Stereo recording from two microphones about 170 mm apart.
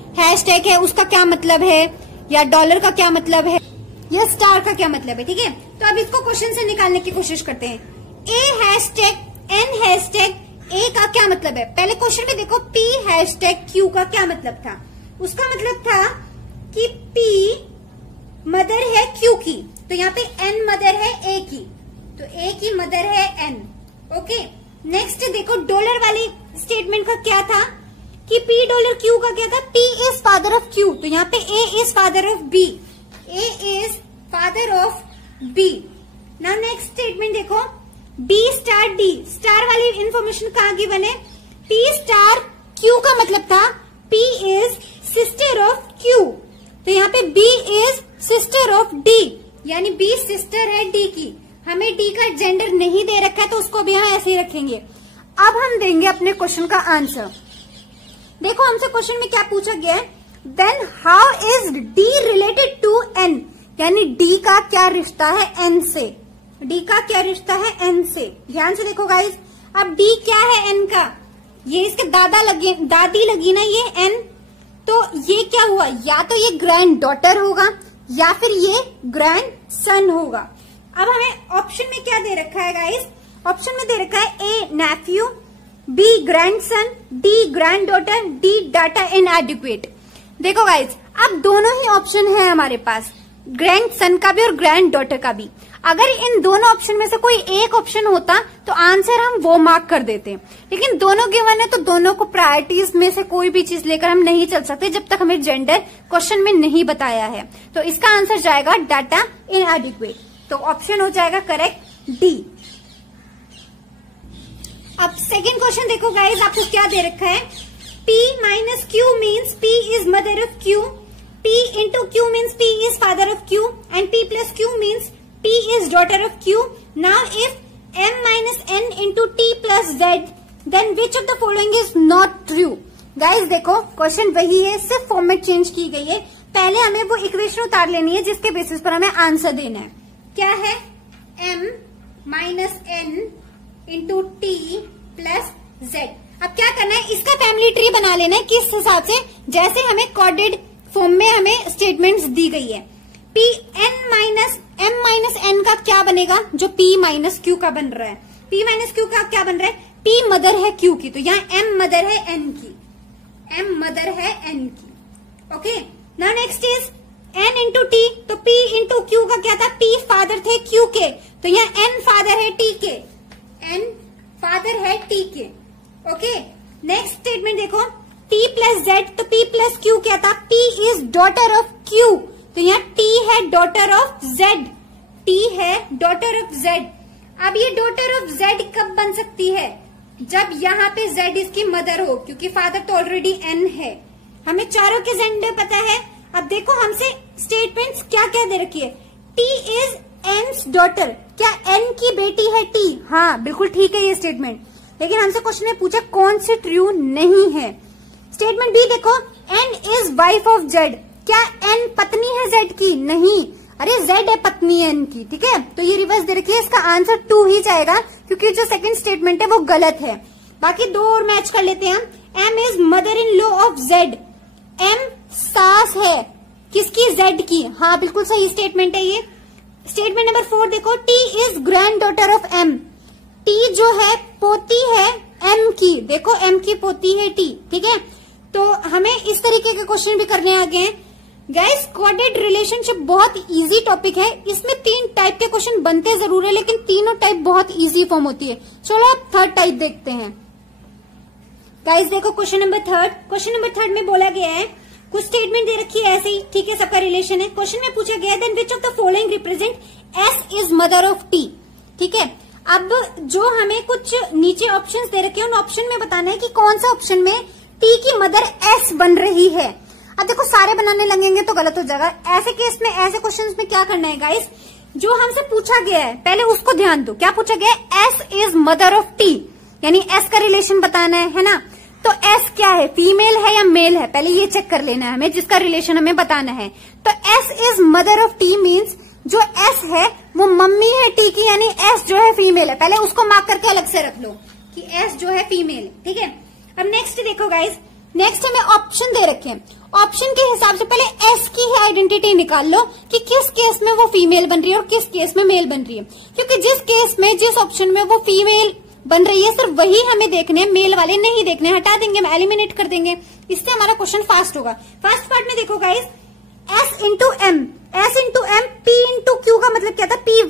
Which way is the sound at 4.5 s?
40° left (ahead or behind).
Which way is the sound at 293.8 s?
40° left (ahead or behind).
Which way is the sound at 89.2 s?
Centre (ahead or behind).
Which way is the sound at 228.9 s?
35° left (ahead or behind).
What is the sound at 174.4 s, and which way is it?
A woman's voice, 60° left (ahead or behind).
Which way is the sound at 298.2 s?
30° left (ahead or behind).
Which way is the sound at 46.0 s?
35° left (ahead or behind).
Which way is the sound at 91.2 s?
10° left (ahead or behind).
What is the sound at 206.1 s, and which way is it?
A child's voice, 15° left (ahead or behind).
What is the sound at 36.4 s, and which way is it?
A woman's voice, 60° left (ahead or behind).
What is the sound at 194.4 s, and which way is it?
A woman's voice, 40° left (ahead or behind).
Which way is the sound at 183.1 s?
35° left (ahead or behind).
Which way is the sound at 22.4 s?
60° left (ahead or behind).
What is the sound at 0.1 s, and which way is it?
A woman's voice, 35° left (ahead or behind).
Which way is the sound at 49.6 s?
50° left (ahead or behind).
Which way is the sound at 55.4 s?
10° left (ahead or behind).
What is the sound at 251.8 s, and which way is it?
A woman's voice, 25° left (ahead or behind).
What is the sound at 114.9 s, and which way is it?
A woman's voice, 40° left (ahead or behind).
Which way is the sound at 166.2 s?
45° left (ahead or behind).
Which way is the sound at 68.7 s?
20° left (ahead or behind).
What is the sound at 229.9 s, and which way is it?
A child's voice, 35° left (ahead or behind).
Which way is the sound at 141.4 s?
65° left (ahead or behind).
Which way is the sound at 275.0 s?
30° left (ahead or behind).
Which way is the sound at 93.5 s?
Centre (ahead or behind).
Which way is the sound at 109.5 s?
20° left (ahead or behind).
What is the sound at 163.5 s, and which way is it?
A woman's voice, 60° left (ahead or behind).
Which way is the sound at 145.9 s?
60° left (ahead or behind).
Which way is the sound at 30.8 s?
30° left (ahead or behind).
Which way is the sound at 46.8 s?
35° left (ahead or behind).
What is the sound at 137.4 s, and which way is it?
A woman's voice, 15° left (ahead or behind).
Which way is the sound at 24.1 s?
60° left (ahead or behind).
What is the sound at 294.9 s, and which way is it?
A child's voice, 60° left (ahead or behind).